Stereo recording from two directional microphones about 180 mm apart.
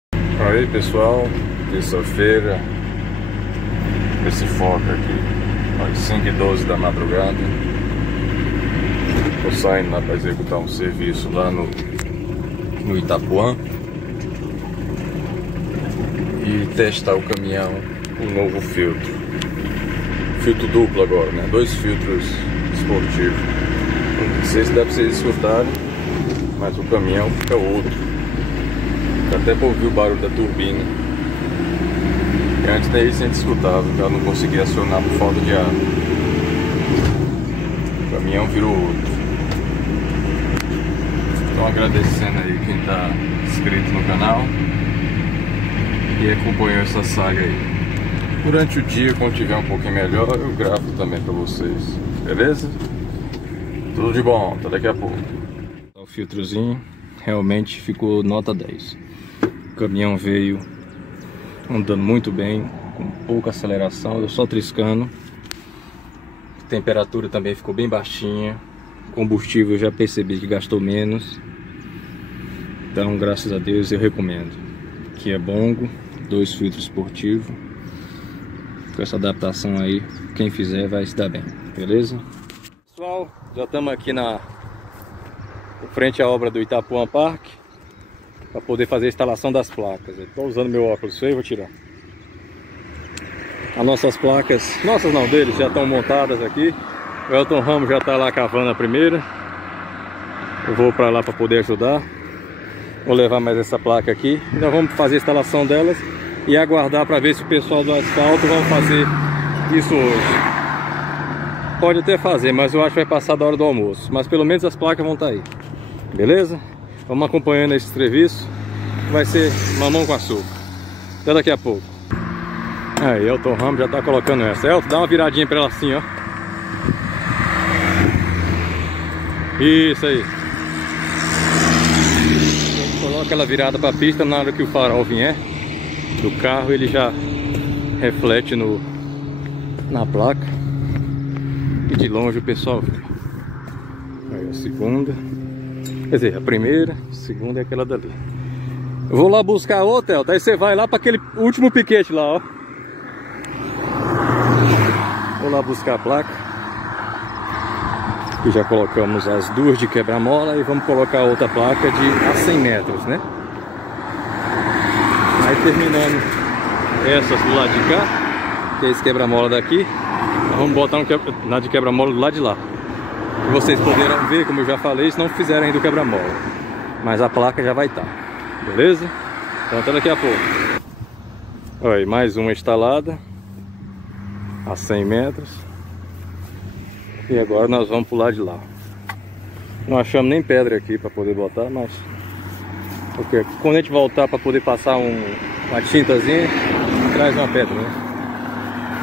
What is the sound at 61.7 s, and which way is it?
Speech, 5° right (ahead or behind).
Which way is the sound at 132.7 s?
45° right (ahead or behind).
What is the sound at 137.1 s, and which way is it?
Vehicle, 35° right (ahead or behind).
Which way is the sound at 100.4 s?
Centre (ahead or behind).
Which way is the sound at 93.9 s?
45° right (ahead or behind).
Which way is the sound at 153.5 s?
35° right (ahead or behind).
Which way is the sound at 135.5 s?
45° right (ahead or behind).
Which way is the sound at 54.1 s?
15° right (ahead or behind).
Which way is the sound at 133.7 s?
20° right (ahead or behind).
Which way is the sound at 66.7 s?
Centre (ahead or behind).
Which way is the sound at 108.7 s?
25° right (ahead or behind).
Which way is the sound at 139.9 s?
20° right (ahead or behind).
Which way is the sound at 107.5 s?
40° right (ahead or behind).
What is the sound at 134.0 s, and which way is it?
A man's voice, 10° right (ahead or behind).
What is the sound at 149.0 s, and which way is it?
Speech, 20° right (ahead or behind).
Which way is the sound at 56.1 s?
5° right (ahead or behind).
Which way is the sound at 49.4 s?
15° right (ahead or behind).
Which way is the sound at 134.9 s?
20° right (ahead or behind).